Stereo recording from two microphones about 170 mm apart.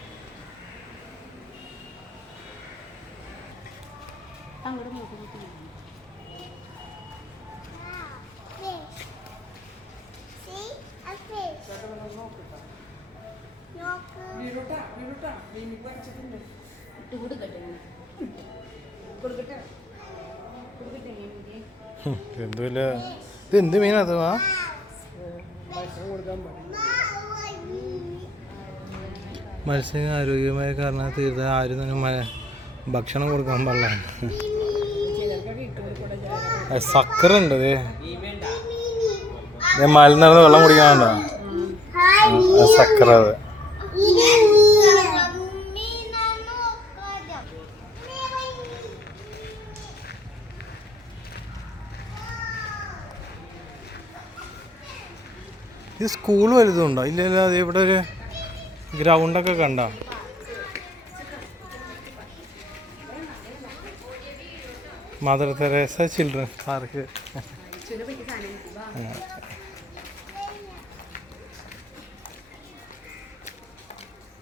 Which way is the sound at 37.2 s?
35° right (ahead or behind).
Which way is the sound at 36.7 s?
35° right (ahead or behind).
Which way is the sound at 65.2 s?
45° right (ahead or behind).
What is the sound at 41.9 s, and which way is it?
Child singing, 15° right (ahead or behind).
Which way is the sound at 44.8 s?
35° left (ahead or behind).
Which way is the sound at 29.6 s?
30° right (ahead or behind).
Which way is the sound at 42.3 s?
10° right (ahead or behind).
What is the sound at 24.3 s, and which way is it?
A child's voice, 20° left (ahead or behind).